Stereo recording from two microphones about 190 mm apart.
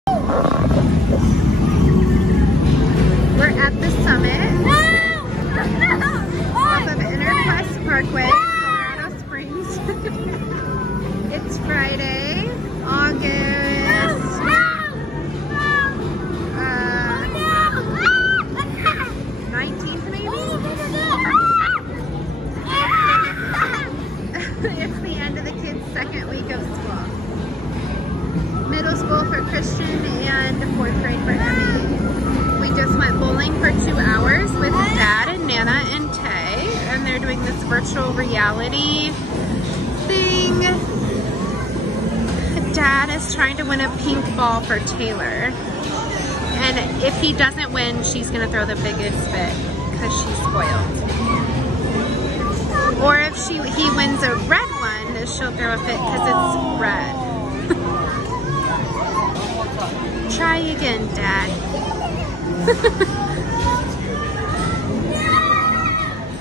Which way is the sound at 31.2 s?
Centre (ahead or behind).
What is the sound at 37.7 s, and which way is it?
Vehicle, centre (ahead or behind).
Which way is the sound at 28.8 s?
15° right (ahead or behind).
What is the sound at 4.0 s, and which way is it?
Music, 10° right (ahead or behind).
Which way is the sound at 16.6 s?
15° right (ahead or behind).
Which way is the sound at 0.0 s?
5° right (ahead or behind).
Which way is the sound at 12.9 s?
15° right (ahead or behind).